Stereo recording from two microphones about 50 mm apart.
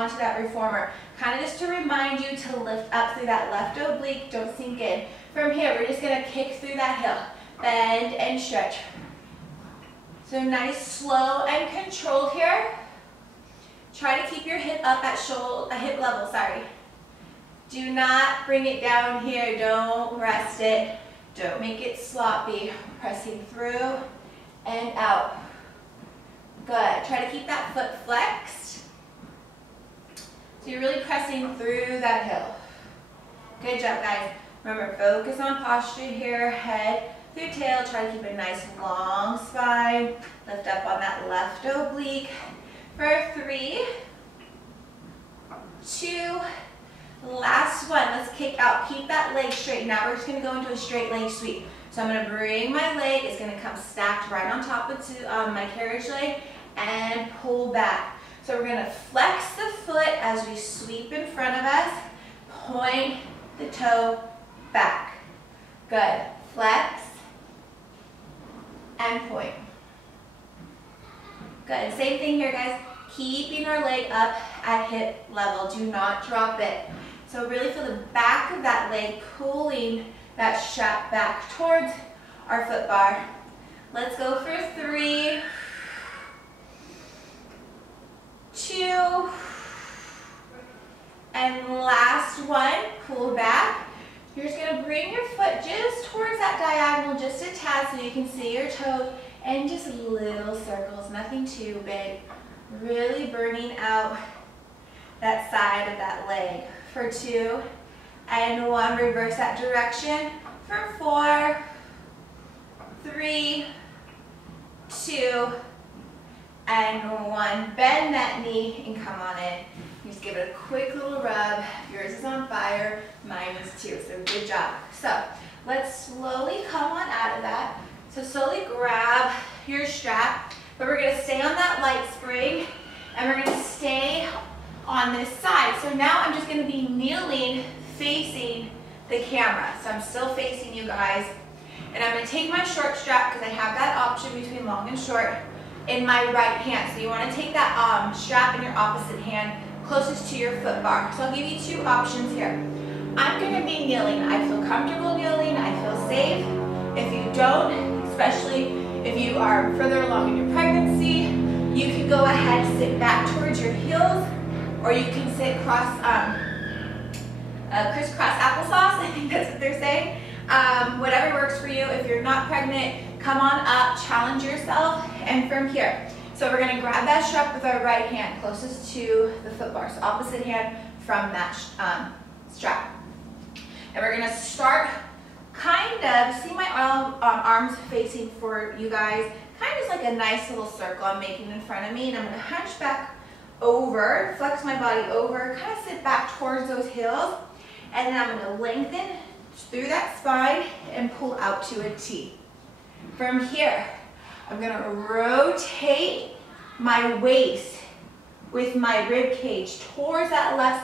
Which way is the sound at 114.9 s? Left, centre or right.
Centre.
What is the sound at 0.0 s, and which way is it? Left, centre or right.
A woman's voice, centre.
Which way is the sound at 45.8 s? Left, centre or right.
Centre.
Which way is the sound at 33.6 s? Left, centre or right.
Centre.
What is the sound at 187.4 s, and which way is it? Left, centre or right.
A woman's voice, centre.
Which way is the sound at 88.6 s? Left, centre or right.
Centre.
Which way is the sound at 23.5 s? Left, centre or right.
Centre.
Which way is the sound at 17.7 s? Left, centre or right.
Centre.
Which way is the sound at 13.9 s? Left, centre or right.
Centre.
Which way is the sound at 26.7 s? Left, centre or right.
Centre.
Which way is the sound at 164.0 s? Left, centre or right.
Centre.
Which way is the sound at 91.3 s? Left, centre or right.
Centre.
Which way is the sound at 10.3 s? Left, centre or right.
Centre.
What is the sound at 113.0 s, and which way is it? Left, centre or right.
A woman's voice, centre.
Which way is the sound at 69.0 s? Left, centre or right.
Centre.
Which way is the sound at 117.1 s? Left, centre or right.
Centre.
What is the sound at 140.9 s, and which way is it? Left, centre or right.
A woman's voice, centre.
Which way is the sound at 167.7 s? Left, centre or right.
Centre.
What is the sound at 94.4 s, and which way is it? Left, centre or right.
A woman's voice, centre.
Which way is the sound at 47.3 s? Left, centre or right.
Centre.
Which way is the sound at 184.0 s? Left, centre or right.
Centre.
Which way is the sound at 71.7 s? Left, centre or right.
Centre.